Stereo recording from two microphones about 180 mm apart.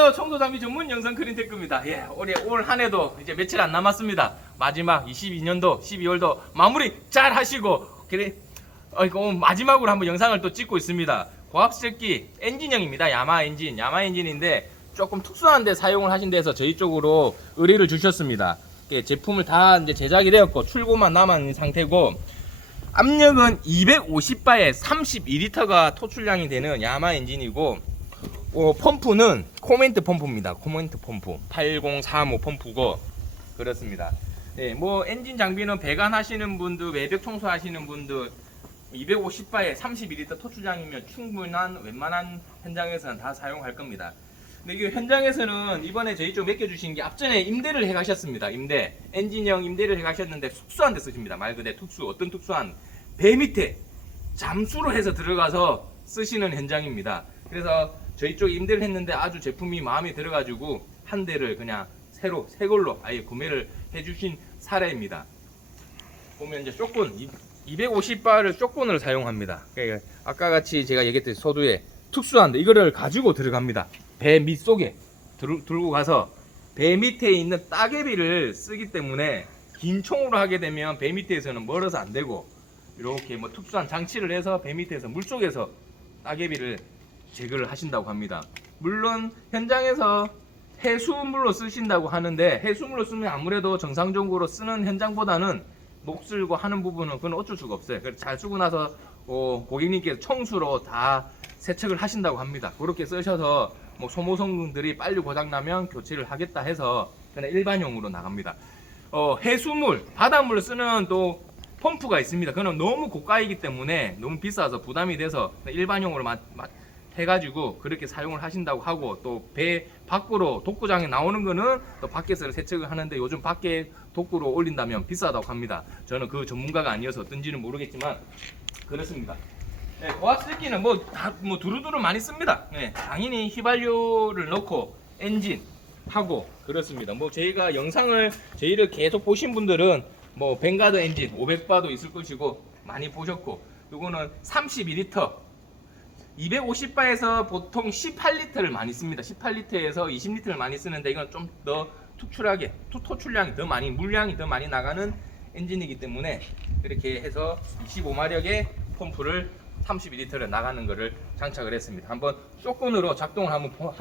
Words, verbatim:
청소 장비 전문 영상 크린테크입니다. 예, 올해 올 한 해도 이제 며칠 안 남았습니다. 마지막 이십이 년도 십이월도 마무리 잘 하시고, 그래, 어, 이거 마지막으로 한번 영상을 또 찍고 있습니다. 고압세척기 엔진형입니다. 야마 엔진, 야마 엔진인데 조금 특수한데 사용을 하신 데서 저희 쪽으로 의뢰를 주셨습니다. 예, 제품을 다 이제 제작이 되었고 출고만 남은 상태고, 압력은 이백오십 바에 삼십이 리터가 토출량이 되는 야마 엔진이고, 어, 펌프는 코멘트 펌프입니다. 코멘트 펌프 팔공삼오 펌프고 그렇습니다. 네, 뭐 엔진 장비는 배관 하시는 분들, 외벽 청소 하시는 분들 이백오십 바에 삼십이 리터 토출량이면 충분한 웬만한 현장에서는 다 사용할 겁니다. 근데 이게 현장에서는 이번에 저희 쪽 맡겨주신 게 앞전에 임대를 해 가셨습니다. 임대 엔진형 임대를 해 가셨는데 특수한 데 쓰십니다. 말 그대로 특수, 어떤 특수한 배 밑에 잠수로 해서 들어가서 쓰시는 현장입니다. 그래서 저희 쪽 임대를 했는데 아주 제품이 마음에 들어가지고 한 대를 그냥 새로 새 걸로 아예 구매를 해주신 사례입니다. 보면 이제 쇼군 이백오십 바를 쇼군으로 사용합니다. 그러니까 아까 같이 제가 얘기했듯이 소두에 특수한데 이거를 가지고 들어갑니다. 배 밑 속에 들, 들고 가서 배 밑에 있는 따개비를 쓰기 때문에 긴 총으로 하게 되면 배 밑에서는 멀어서 안 되고, 이렇게 뭐 특수한 장치를 해서 배 밑에서 물 속에서 따개비를 제거를 하신다고 합니다. 물론 현장에서 해수물로 쓰신다고 하는데, 해수물로 쓰면 아무래도 정상적으로 쓰는 현장보다는 녹슬고 하는 부분은 그건 어쩔 수가 없어요. 그래서 잘 쓰고 나서 어, 고객님께서 청수로 다 세척을 하신다고 합니다. 그렇게 쓰셔서 뭐 소모성분들이 빨리 고장나면 교체를 하겠다 해서 그냥 일반용으로 나갑니다. 어, 해수물, 바닷물로 쓰는 또 펌프가 있습니다. 그건 너무 고가이기 때문에 너무 비싸서 부담이 돼서 일반용으로 마, 마, 해가지고 그렇게 사용을 하신다고 하고, 또 배 밖으로 독구장에 나오는 거는 또 밖에서 세척을 하는데 요즘 밖에 독구로 올린다면 비싸다고 합니다. 저는 그 전문가가 아니어서 어떤지는 모르겠지만 그렇습니다. 네, 고압세척기는 뭐, 다, 뭐 두루두루 많이 씁니다. 네, 당연히 휘발유를 넣고 엔진 하고 그렇습니다. 뭐 저희가 영상을 저희를 계속 보신 분들은 뭐 벵가드 엔진 오백 바도 있을 것이고 많이 보셨고, 이거는 삼십이 리터 이백오십 바에서 보통 십팔 리터를 많이 씁니다. 십팔 리터에서 이십 리터를 많이 쓰는데 이건 좀 더 투출하게 토출량이 더 많이, 물량이 더 많이 나가는 엔진이기 때문에 이렇게 해서 이십오 마력의 펌프를 삼십이 리터를 나가는 것을 장착을 했습니다. 한번 쇼군으로 작동을 한번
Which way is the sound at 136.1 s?
20° left (ahead or behind).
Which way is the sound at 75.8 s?
15° left (ahead or behind).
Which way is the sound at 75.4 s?
Centre (ahead or behind).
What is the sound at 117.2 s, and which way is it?
Speech, 5° left (ahead or behind).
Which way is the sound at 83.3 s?
5° left (ahead or behind).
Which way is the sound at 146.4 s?
15° left (ahead or behind).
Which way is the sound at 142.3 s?
20° left (ahead or behind).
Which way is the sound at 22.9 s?
20° left (ahead or behind).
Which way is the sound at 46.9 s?
25° left (ahead or behind).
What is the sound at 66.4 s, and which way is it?
Speech, 5° left (ahead or behind).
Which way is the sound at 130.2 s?
5° left (ahead or behind).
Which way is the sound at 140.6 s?
45° left (ahead or behind).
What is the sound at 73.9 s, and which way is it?
Speech, centre (ahead or behind).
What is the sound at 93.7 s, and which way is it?
Speech, 15° left (ahead or behind).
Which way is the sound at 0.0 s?
5° left (ahead or behind).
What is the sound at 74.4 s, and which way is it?
Speech, 15° right (ahead or behind).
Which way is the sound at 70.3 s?
15° left (ahead or behind).